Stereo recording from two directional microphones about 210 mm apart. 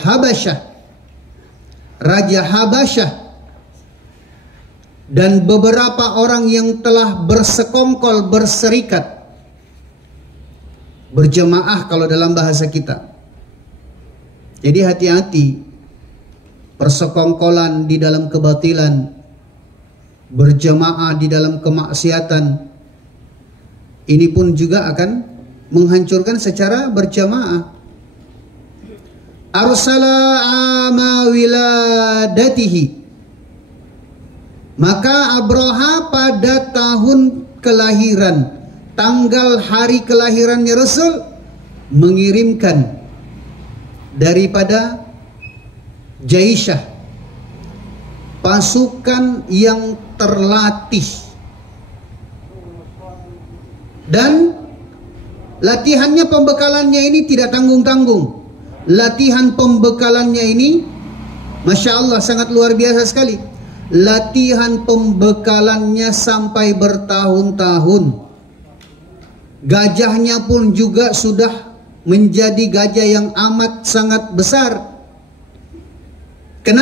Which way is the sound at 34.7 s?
50° right (ahead or behind).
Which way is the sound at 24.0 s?
50° right (ahead or behind).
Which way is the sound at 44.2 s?
50° right (ahead or behind).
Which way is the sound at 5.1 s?
50° right (ahead or behind).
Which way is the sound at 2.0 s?
50° right (ahead or behind).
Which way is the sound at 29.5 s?
50° right (ahead or behind).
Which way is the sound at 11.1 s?
50° right (ahead or behind).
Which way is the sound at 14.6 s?
50° right (ahead or behind).